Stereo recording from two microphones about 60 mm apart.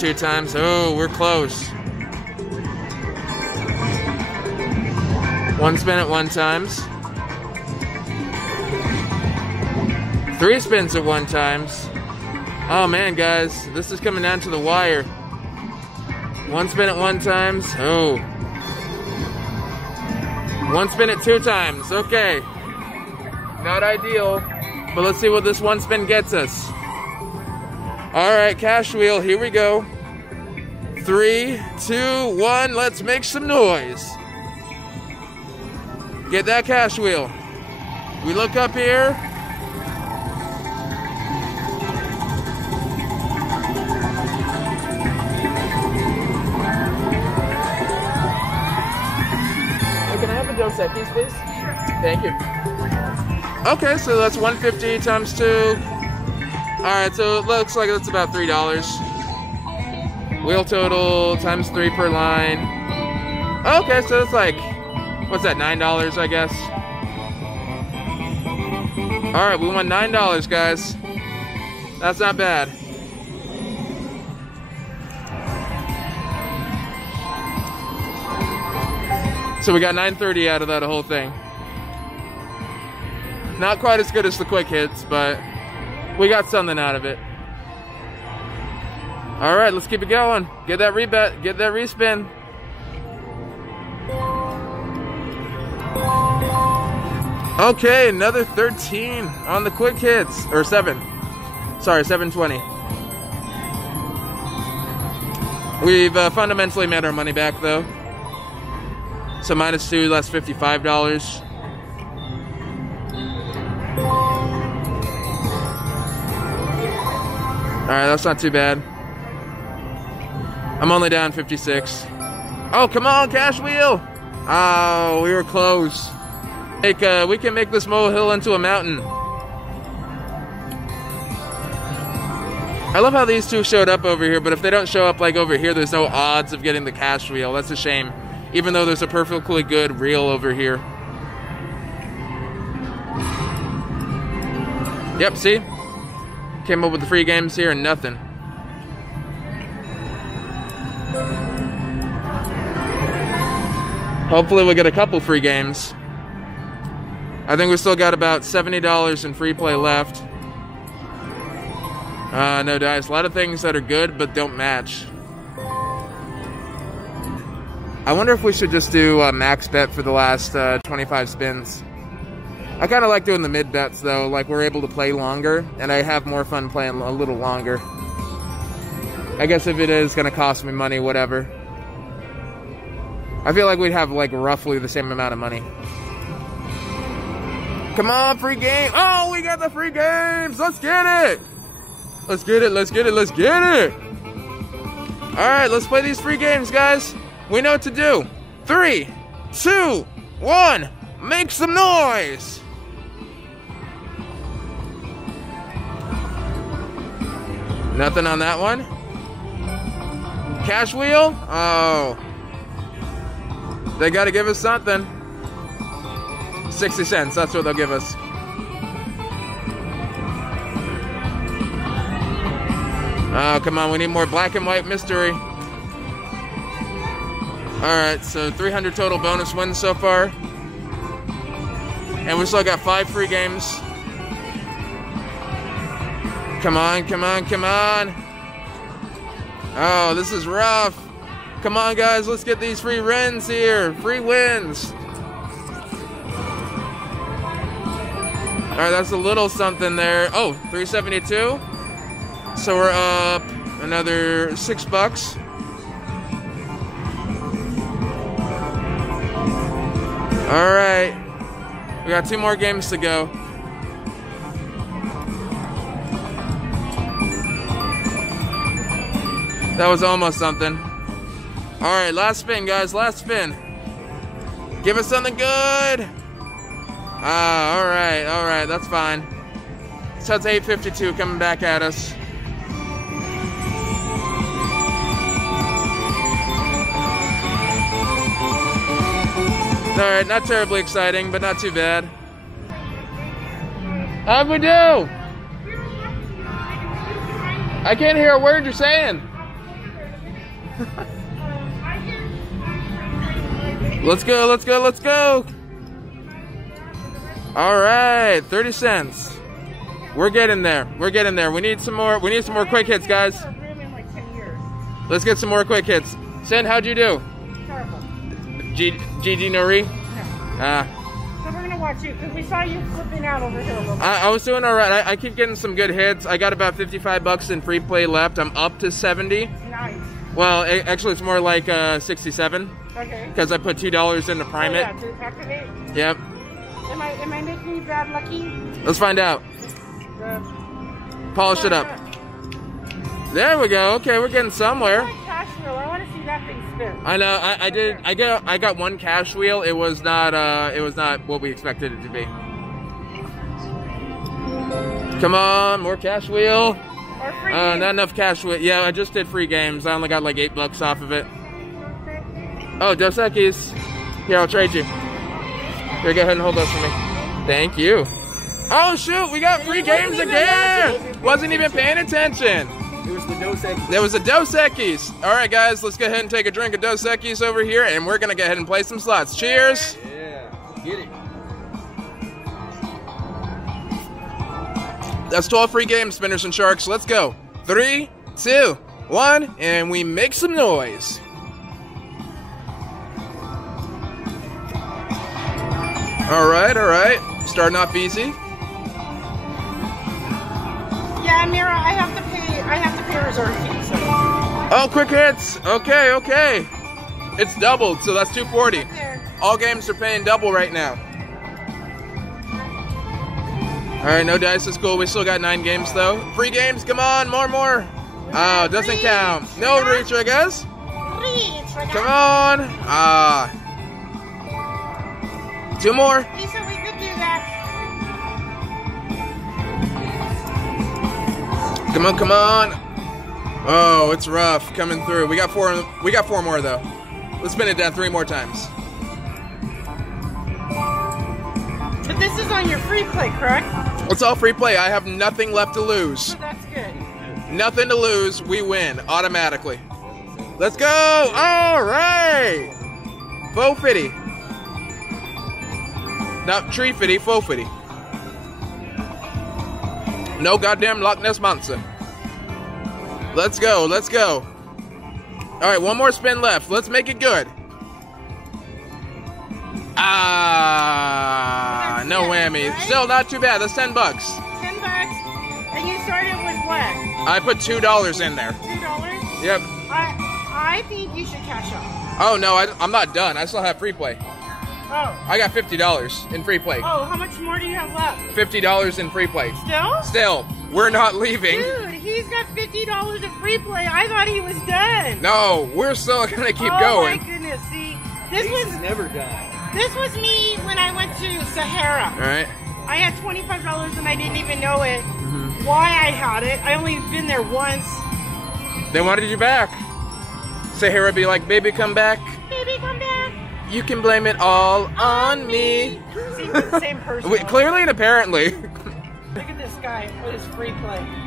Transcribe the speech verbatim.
Two times. Oh, we're close. One spin at one times. Three spins at one times. Oh man, guys, this is coming down to the wire. One spin at one times. Oh. One spin at two times. Okay. Not ideal, but let's see what this one spin gets us. All right, cash wheel, here we go. Three, two, one, let's make some noise. Get that cash wheel. We look up here. Hey, can I have a Dos Equis, please? Sure. Thank you. Okay, so that's one fifty times two. All right, so it looks like that's about three dollars. Wheel total times three per line. Okay, so it's like, what's that, nine dollars, I guess? All right, we won nine dollars, guys. That's not bad. So we got nine thirty out of that whole thing. Not quite as good as the quick hits, but we got something out of it. All right, let's keep it going. Get that rebet, get that respin. Okay, another thirteen on the quick hits, or seven. Sorry, seven twenty. We've uh, fundamentally made our money back though. So minus two, less fifty-five dollars. Alright, that's not too bad. I'm only down fifty-six. Oh, come on, cash wheel! Oh, we were close. Make, uh, we can make this molehill into a mountain. I love how these two showed up over here, but if they don't show up like over here, there's no odds of getting the cash wheel. That's a shame. Even though there's a perfectly good reel over here. Yep, see? Came up with the free games here and nothing. Hopefully we'll get a couple free games. I think we still got about seventy dollars in free play left. Uh, no dice. A lot of things that are good but don't match. I wonder if we should just do a max bet for the last uh, twenty-five spins. I kind of like doing the mid bets though, like we're able to play longer, and I have more fun playing a little longer. I guess if it is going to cost me money, whatever. I feel like we'd have like roughly the same amount of money. Come on, free game. Oh, we got the free games. Let's get it. Let's get it. Let's get it. Let's get it. All right, let's play these free games, guys. We know what to do. Three, two, one. Make some noise. Nothing on that one. Cash wheel? Oh. They got to give us something. sixty cents, that's what they'll give us. Oh, come on, we need more black and white mystery. Alright, so three hundred total bonus wins so far. And we still got five free games. Come on, come on, come on. Oh, this is rough. Come on, guys, let's get these free wins here. Free wins. All right, that's a little something there. Oh, three seventy-two. So we're up another six bucks. All right, we got two more games to go. That was almost something. All right, last spin, guys, last spin. Give us something good. Ah, uh, alright, alright, that's fine. So it's eight fifty-two coming back at us. Alright, not terribly exciting, but not too bad. How'd we do? I can't hear a word you're saying. Let's go, let's go, let's go. Alright, thirty cents. We're getting there. We're getting there. We need some more we need some more quick hits, guys. Let's get some more quick hits. Sin, how'd you do? Terrible. G Gigi Nori? No. Ah. So we're gonna watch you because we saw you flipping out over here a little bit. I, I was doing alright. I, I keep getting some good hits. I got about fifty-five bucks in free play left. I'm up to seventy. Nice. Well, it, actually it's more like uh, sixty-seven. Okay. Because I put two dollars into Prime It. Oh, yeah, to activate? Yep. Am I, am I making you bad lucky? Let's find out. Uh, Polish it up. There we go. Okay, we're getting somewhere. I, cash wheel. I want to see that thing spin. I know. I, I did. I got. I got one cash wheel. It was not. Uh, it was not what we expected it to be. Come on, more cash wheel. Or free uh, not enough cash wheel. Yeah, I just did free games. I only got like eight bucks off of it. Oh, Dos Equis. Here, I'll trade you. Here, go ahead and hold those for me. Thank you. Oh shoot, we got free games again! Wasn't even paying attention. It was the Dos Equis. There was a Dos Equis. All right, guys, let's go ahead and take a drink of Dos Equis over here, and we're gonna go ahead and play some slots. Cheers. Yeah, get it. That's twelve free games, Spinners and Sharks. Let's go. Three, two, one, and we make some noise. All right, all right. Starting off easy. Yeah, Mira, I have to pay. I have to pay resort fees. So. Oh, quick hits. Okay, okay. It's doubled, so that's two forty. All games are paying double right now. All right, no dice is cool. We still got nine games though. Free games, come on, more, more. Oh, doesn't reach. count. No reach, I guess. Reach, come on. Ah. Two more. He said we could do that. Come on, come on. Oh, it's rough coming through. We got four. We got four more though. Let's spin it down three more times. But this is on your free play, correct? It's all free play. I have nothing left to lose. So that's good. Nothing to lose. We win automatically. Let's go. All right. Faux fifty. Not tree fitty, faux fitty. No goddamn Loch Ness Monster. Let's go, let's go. Alright, one more spin left. Let's make it good. Ah, no whammy. Right? Still not too bad. That's ten bucks. Ten bucks. And you started with what? I put two dollars in there. Two dollars? Yep. I I think you should cash out. Oh no, I, I'm not done. I still have free play. Oh. I got fifty dollars in free play. Oh, how much more do you have left? fifty dollars in free play. Still? Still. We're not leaving. Dude, he's got fifty dollars in free play. I thought he was done. No, we're still going to keep oh going. Oh, my goodness. See, this Ace was never done. This was me when I went to Sahara. All right. I had twenty-five dollars and I didn't even know it. Mm-hmm. Why I had it. I only been there once. They wanted you back. Sahara be like, baby, come back. Baby, come back. You can blame it all on, on me. See, we're the same person. Wait, clearly and apparently. Look at this guy with his free play.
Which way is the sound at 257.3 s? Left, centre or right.
Right.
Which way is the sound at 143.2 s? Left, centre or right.
Right.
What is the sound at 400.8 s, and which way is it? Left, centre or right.
Music, centre.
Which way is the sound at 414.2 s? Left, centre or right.
Centre.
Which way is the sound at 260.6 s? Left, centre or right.
Centre.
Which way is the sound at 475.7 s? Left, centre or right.
Centre.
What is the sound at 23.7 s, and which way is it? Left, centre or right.
Speech, centre.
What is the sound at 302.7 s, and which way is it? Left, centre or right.
Music, centre.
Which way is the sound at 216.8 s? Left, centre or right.
Centre.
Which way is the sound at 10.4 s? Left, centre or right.
Centre.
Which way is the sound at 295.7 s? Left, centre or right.
Centre.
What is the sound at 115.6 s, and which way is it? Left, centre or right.
Music, left.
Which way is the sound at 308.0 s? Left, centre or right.
Left.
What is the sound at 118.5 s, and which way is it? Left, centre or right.
Speech, centre.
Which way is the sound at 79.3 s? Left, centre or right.
Centre.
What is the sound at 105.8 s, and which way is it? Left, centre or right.
Speech, centre.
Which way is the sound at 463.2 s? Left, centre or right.
Centre.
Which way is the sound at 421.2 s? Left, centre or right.
Left.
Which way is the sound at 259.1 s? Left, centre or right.
Centre.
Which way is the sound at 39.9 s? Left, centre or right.
Right.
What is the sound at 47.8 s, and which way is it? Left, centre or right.
Emergency vehicle, right.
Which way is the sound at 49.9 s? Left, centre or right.
Right.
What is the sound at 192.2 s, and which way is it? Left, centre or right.
Speech, centre.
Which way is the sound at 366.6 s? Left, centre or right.
Centre.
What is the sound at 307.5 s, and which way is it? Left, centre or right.
Speech, left.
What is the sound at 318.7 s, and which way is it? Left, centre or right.
Speech, left.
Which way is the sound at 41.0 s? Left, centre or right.
Right.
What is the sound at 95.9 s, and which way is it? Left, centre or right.
Music, right.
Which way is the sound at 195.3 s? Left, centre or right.
Centre.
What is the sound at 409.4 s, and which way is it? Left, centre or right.
Speech, centre.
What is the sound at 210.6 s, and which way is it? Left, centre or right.
Speech, centre.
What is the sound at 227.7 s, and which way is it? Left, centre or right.
Speech, centre.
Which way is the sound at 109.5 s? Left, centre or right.
Centre.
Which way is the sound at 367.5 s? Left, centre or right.
Centre.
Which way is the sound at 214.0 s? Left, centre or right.
Centre.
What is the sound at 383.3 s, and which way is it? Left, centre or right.
Music, centre.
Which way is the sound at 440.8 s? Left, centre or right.
Right.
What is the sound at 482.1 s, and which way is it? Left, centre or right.
Speech, centre.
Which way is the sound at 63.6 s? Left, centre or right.
Centre.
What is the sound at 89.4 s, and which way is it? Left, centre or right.
Speech, left.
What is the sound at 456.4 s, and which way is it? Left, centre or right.
Speech, centre.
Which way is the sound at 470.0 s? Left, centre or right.
Centre.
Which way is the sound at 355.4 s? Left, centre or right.
Left.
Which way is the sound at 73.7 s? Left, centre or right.
Right.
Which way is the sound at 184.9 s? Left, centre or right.
Left.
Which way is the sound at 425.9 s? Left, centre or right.
Centre.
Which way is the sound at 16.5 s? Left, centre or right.
Left.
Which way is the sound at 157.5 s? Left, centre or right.
Centre.